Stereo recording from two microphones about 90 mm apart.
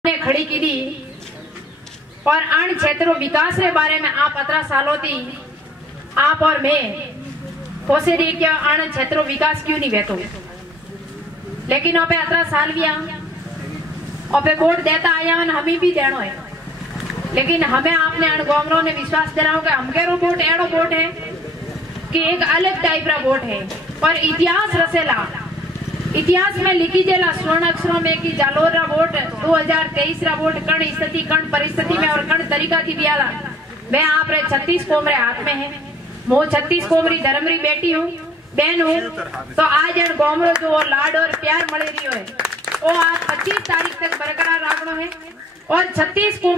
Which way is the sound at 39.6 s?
15° right (ahead or behind).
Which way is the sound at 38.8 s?
5° right (ahead or behind).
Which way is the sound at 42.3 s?
10° right (ahead or behind).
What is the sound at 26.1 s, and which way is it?
A woman's voice, 30° right (ahead or behind).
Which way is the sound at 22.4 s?
10° right (ahead or behind).